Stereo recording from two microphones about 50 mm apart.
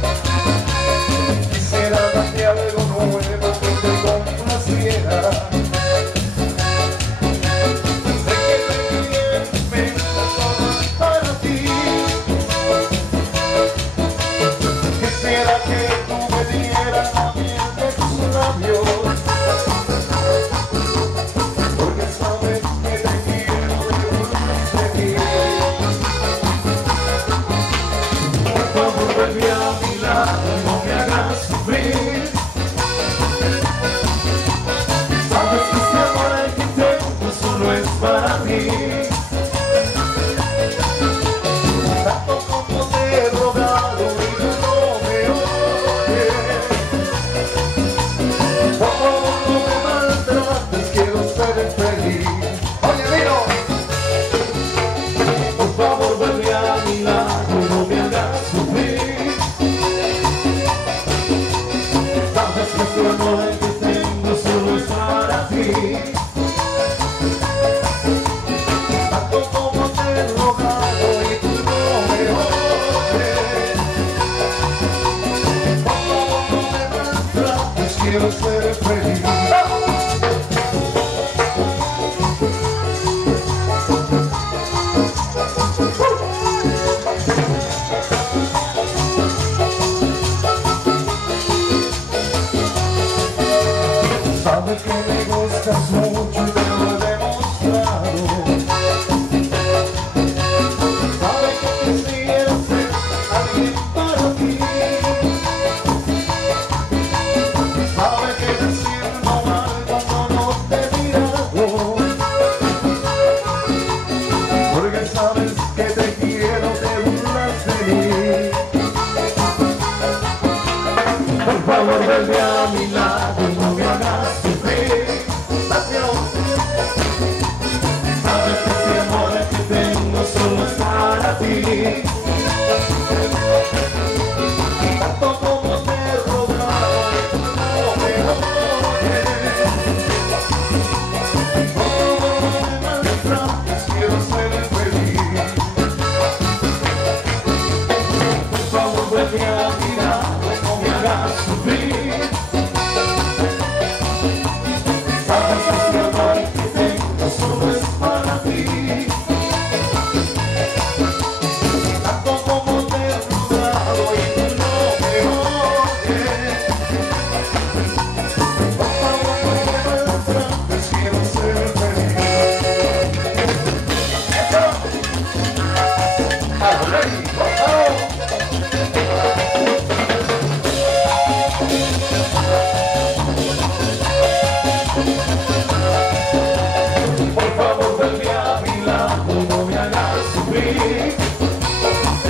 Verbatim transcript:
Quisiera darte algo nuevo que te complaciera. Sé que también pensas todo para ti. Quisiera que tú me dieras la miel de tus labios, porque sabes que te quiero de mí. Por favor, vuelve a mi lado, no me hagas sufrir. Sabes que este amor que tengo solo es para mí. Tanto como te he rogado y tú no me oyes. Por favor, no me maltrates, quiero ser feliz. Oye, vino. Por favor, vuelve a mi lado, no me hagas sufrir. Sabes que este amor que tengo solo es para ti. Tanto como te he rogado y tú no me oyes. Por favor, no me maltrates, quiero ser feliz. Sabes que me gustas mucho y te lo he demostrado. Sabes que quisiera ser alguien para ti. Sabes que te siento mal cuando no te he mirado, porque sabes que te quiero, te burlas de mí. Por favor, vuelve a mi lado y no me hagas sufrir. Sabes que este amor que tengo solo es para ti. Tanto como te he rogado y tú no me oyes. Por favor, no me maltrates, quiero ser feliz. Por favor, vuelve a mi lado, no me hagas sufrir. Sabes que este amor que tengo solo es para ti. Tanto como te he rogado y tú no me oyes. Por favor, no me maltrates, quiero ser feliz. ¡Eso! ¡Ah, ready! ¡Oh! Por favor, vuelve a mi lado, no me hagas sufrir.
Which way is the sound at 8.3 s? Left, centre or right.
Centre.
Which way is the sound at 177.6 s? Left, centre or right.
Centre.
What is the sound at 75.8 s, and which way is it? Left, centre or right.
Music, centre.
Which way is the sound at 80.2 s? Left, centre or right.
Left.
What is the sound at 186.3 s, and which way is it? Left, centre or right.
Music, centre.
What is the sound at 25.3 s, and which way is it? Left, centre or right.
Music, right.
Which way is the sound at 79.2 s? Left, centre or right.
Centre.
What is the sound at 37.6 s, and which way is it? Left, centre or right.
Music, right.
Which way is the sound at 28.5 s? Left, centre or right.
Right.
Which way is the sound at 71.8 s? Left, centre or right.
Centre.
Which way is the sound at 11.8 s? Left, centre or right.
Centre.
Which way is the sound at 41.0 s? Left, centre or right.
Centre.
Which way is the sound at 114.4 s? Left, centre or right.
Centre.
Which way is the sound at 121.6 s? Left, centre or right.
Centre.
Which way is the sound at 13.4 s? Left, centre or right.
Centre.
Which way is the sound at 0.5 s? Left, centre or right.
Centre.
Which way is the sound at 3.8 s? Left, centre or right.
Centre.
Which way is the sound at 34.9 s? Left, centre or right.
Right.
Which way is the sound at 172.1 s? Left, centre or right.
Right.